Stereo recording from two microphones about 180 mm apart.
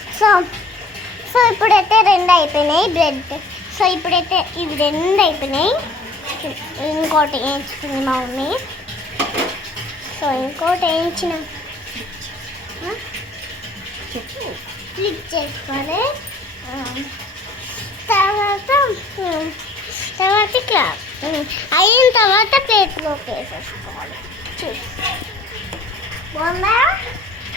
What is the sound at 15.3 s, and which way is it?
A woman's voice, 25° left (ahead or behind).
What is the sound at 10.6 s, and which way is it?
A child's voice, 5° left (ahead or behind).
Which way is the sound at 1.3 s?
5° right (ahead or behind).